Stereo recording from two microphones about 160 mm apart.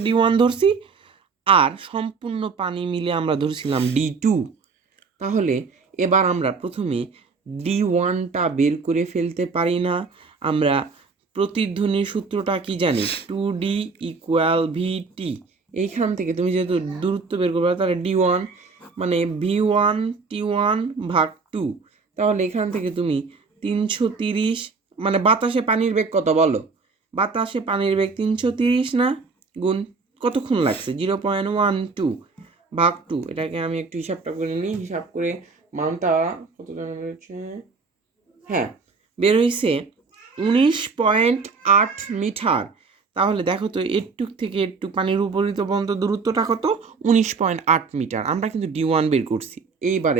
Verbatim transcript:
D one ধরছি আর সম্পূর্ণ পানি মিলে আমরা ধরছিলাম ডি টু। তাহলে এবার আমরা প্রথমে ডি ওয়ানটা বের করে ফেলতে পারি না? আমরা প্রতিধ্বনির সূত্রটা কি জানি, two D equal V T. এইখান থেকে তুমি যেহেতু দূরত্ব বের করবে তাহলে ডি ওয়ান মানে ভি ওয়ান টি ওয়ান ভাগ টু। তাহলে এখান থেকে তুমি তিনশো তিরিশ মানে বাতাসে পানির বেগ কত বলো? বাতাসে পানির বেগ তিনশো তিরিশ না, গুণ কতক্ষণ লাগছে জিরো পয়েন্ট ওয়ান টু ভাগ টু। এটাকে আমি একটু হিসাবটা করে নিই, হিসাব করে মানটা কত জানা রয়েছে, হ্যাঁ বের হয়েছে উনিশ পয়েন্ট আট মিটার। তাহলে দেখো তো এরটুক থেকে একটু পানির উপরিত পর্যন্ত দূরত্বটা কত, উনিশ পয়েন্ট আট মিটার। আমরা কিন্তু ডি ওয়ান বের করছি। এইবারে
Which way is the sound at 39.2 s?
35° right (ahead or behind).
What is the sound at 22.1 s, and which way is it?
Speech, 45° right (ahead or behind).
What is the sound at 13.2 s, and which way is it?
Speech, 35° right (ahead or behind).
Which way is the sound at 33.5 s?
35° right (ahead or behind).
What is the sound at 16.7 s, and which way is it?
Speech, 30° right (ahead or behind).